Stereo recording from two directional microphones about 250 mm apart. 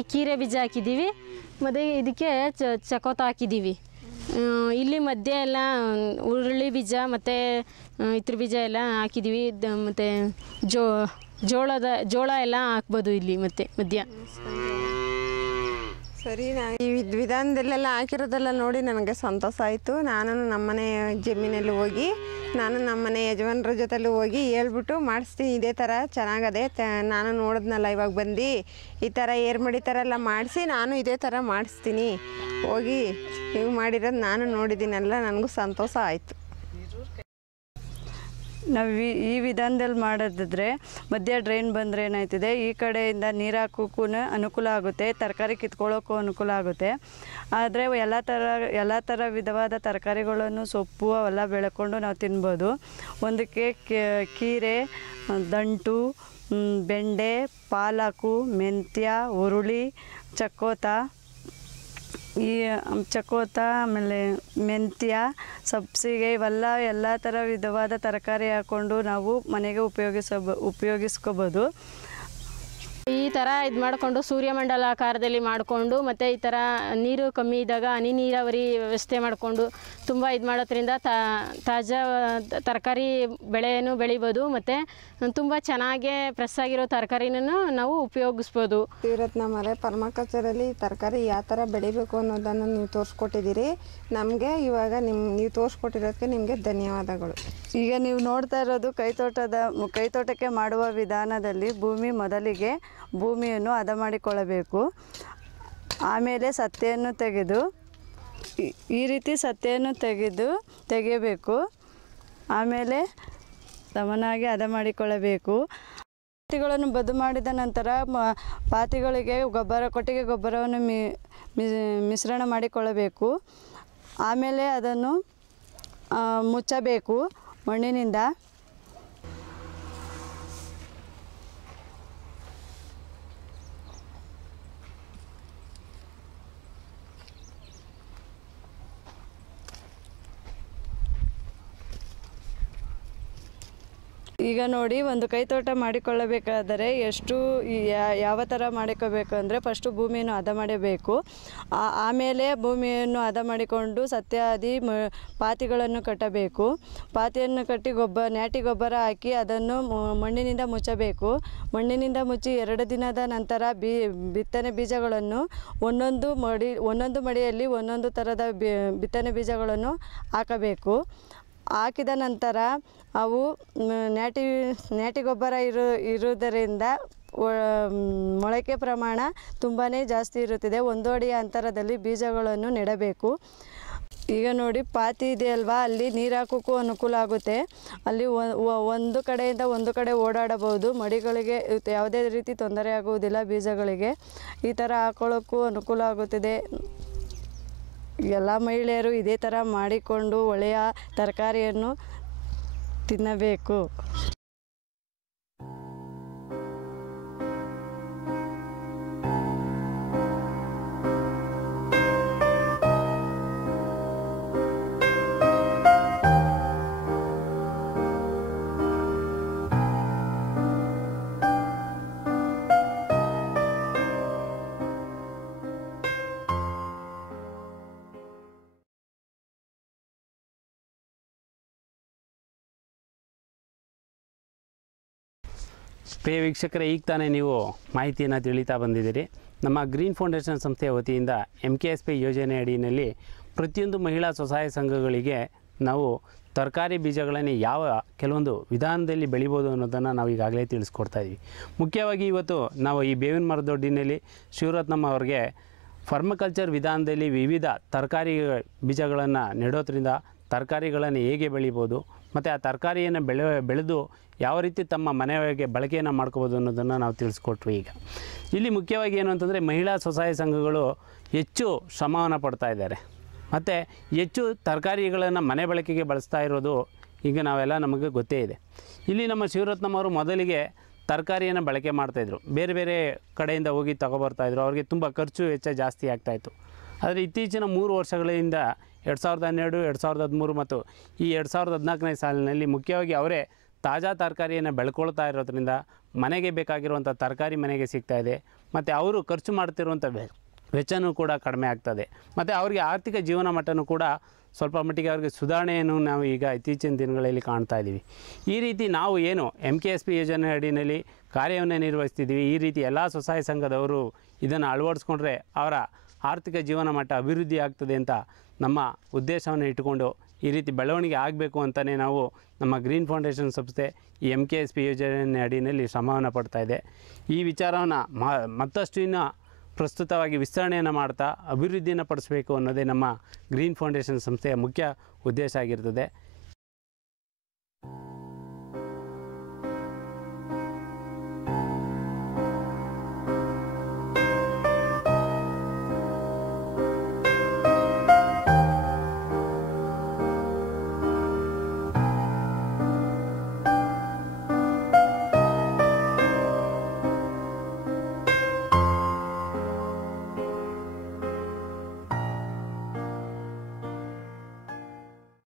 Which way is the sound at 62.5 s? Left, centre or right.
Centre.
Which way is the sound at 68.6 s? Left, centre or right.
Centre.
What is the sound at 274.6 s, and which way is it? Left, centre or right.
Speech, centre.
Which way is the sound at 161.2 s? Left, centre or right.
Right.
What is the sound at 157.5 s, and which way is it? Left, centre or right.
Speech, centre.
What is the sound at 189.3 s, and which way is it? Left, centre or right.
Speech, centre.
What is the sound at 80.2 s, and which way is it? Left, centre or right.
Speech, centre.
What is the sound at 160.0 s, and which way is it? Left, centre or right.
Speech, centre.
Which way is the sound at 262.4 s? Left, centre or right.
Centre.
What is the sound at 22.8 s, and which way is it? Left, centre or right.
Speech, centre.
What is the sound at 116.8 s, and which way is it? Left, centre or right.
Speech, right.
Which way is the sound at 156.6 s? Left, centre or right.
Right.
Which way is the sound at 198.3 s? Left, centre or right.
Right.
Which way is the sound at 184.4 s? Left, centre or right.
Centre.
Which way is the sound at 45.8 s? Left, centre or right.
Right.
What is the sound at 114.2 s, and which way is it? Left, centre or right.
Speech, centre.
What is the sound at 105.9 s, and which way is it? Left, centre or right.
Speech, right.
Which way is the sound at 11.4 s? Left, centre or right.
Centre.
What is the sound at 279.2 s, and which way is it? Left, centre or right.
Speech, centre.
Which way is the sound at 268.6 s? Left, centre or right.
Centre.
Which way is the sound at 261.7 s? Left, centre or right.
Right.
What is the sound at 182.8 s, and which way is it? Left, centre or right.
Speech, centre.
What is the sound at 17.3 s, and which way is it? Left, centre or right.
Speech, centre.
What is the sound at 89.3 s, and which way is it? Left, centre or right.
Speech, right.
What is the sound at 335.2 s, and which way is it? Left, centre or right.
Speech, right.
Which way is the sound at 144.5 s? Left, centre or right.
Centre.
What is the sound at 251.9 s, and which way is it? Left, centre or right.
Speech, centre.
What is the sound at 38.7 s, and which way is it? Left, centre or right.
Speech, centre.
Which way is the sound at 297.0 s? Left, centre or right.
Centre.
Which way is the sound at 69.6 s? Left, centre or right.
Centre.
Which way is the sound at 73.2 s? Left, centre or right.
Centre.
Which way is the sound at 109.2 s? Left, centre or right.
Centre.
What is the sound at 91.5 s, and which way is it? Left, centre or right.
Speech, right.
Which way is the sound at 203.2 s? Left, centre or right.
Centre.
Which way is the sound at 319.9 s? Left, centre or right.
Right.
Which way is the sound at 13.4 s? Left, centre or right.
Centre.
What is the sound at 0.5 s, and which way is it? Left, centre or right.
Speech, centre.